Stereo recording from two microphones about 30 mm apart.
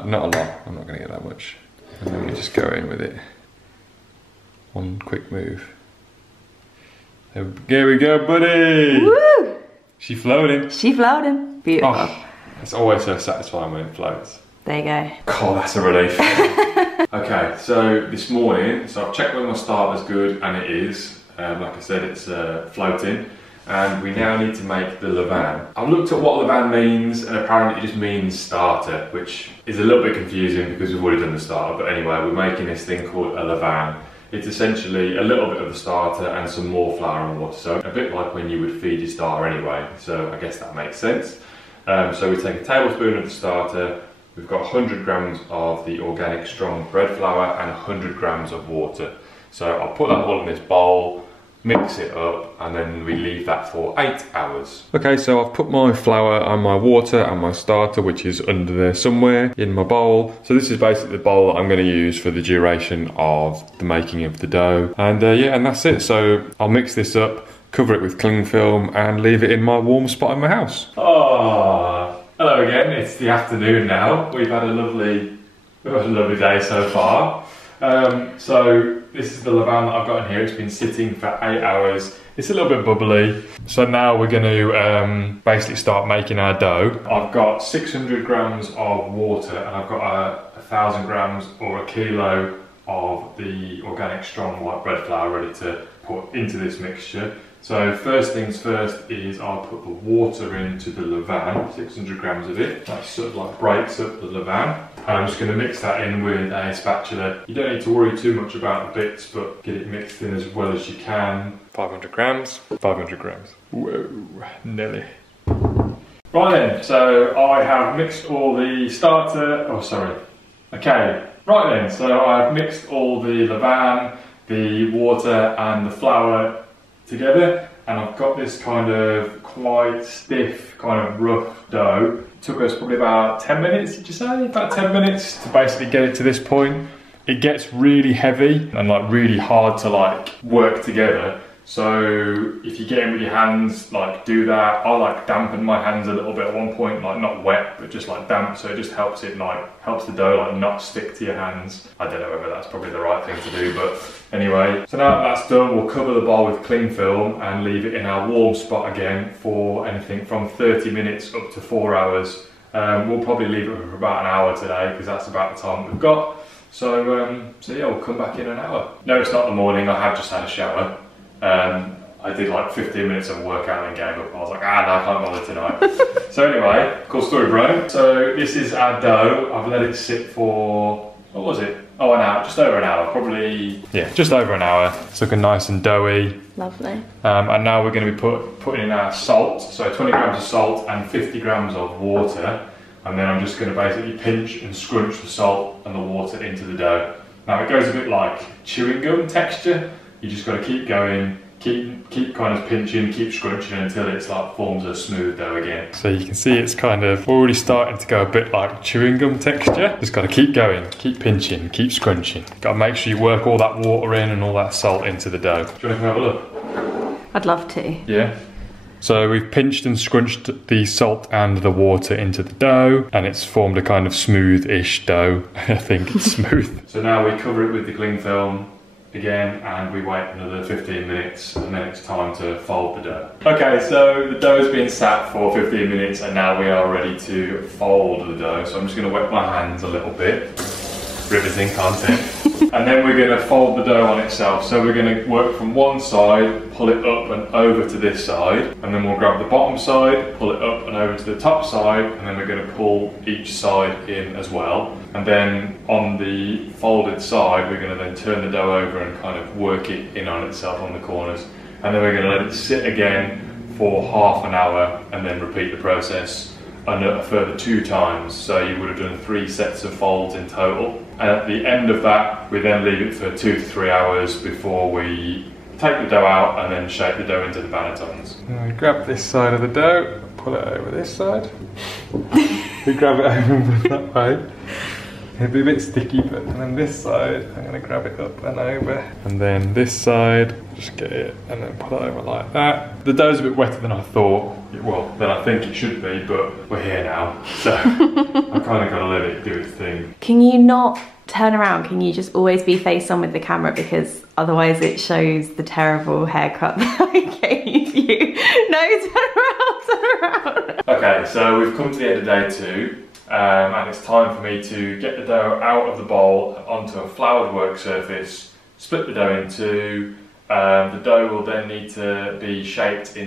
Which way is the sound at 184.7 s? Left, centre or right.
Centre.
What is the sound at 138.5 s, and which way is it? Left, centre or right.
Speech, centre.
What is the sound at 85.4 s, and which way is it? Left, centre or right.
Speech, right.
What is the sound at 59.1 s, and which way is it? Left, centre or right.
Speech, centre.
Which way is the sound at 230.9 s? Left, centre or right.
Centre.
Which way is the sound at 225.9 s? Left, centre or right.
Centre.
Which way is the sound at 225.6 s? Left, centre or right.
Centre.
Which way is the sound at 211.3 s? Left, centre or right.
Centre.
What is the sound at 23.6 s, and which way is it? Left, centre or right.
Speech, centre.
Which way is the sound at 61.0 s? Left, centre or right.
Centre.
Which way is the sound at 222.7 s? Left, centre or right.
Centre.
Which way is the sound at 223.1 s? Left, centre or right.
Centre.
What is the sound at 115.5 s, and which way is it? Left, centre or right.
Knock, centre.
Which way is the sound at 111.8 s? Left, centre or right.
Right.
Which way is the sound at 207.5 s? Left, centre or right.
Centre.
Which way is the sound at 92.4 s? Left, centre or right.
Centre.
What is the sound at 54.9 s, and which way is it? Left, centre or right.
Speech, right.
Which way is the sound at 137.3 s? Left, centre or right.
Right.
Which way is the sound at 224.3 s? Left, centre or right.
Centre.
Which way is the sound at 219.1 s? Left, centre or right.
Right.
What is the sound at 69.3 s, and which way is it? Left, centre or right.
Speech, centre.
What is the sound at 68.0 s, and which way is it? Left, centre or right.
Speech, right.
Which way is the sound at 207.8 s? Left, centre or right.
Centre.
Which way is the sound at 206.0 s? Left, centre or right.
Centre.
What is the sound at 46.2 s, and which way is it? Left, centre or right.
Speech, centre.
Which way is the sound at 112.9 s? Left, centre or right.
Right.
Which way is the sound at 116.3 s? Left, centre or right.
Centre.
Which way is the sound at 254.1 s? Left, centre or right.
Centre.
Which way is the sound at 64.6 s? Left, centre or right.
Centre.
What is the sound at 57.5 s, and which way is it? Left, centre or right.
Speech, right.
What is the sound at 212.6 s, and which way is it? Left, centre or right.
Speech, centre.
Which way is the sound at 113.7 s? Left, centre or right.
Centre.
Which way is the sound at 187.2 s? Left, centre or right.
Right.